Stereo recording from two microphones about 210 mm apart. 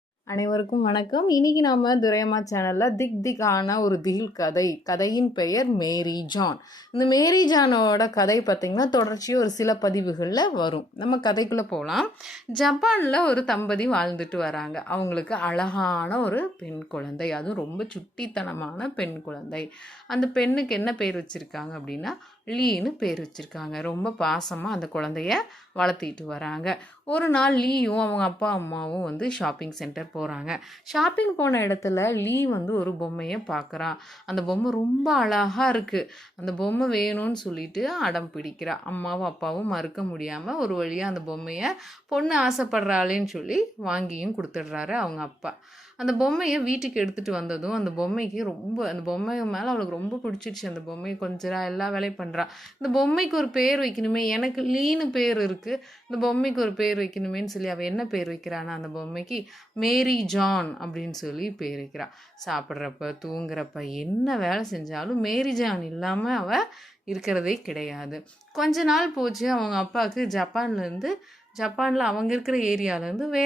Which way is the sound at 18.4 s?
5° left (ahead or behind).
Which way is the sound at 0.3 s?
15° left (ahead or behind).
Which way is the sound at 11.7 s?
Centre (ahead or behind).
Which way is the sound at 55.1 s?
Centre (ahead or behind).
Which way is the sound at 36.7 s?
Centre (ahead or behind).